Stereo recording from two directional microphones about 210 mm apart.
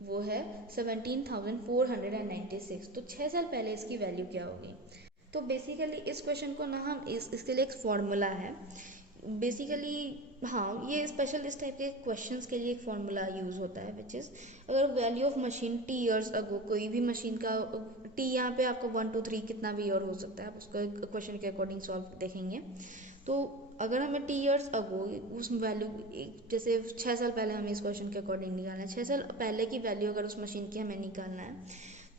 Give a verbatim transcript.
वो है seventeen thousand four hundred ninety six. तो छः साल पहले इसकी वैल्यू क्या होगी। तो बेसिकली इस क्वेश्चन को ना हम इस इसके लिए एक फॉर्मूला है बेसिकली, हाँ ये स्पेशल इस टाइप के क्वेश्चंस के लिए एक फार्मूला यूज़ होता है विच इज़ अगर value of machine T years ago, कोई भी मशीन का टी यहाँ पे आपका वन टू थ्री कितना भी ईयर हो सकता है, आप उसका क्वेश्चन के अकॉर्डिंग सॉल्व देखेंगे। तो अगर हमें टी ईयर्स अगो उस वैल्यू, जैसे छः साल पहले हमें इस क्वेश्चन के अकॉर्डिंग निकालना है, छः साल पहले की वैल्यू अगर उस मशीन की हमें निकालना है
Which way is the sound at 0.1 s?
45° right (ahead or behind).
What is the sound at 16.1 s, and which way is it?
A woman's voice, 40° right (ahead or behind).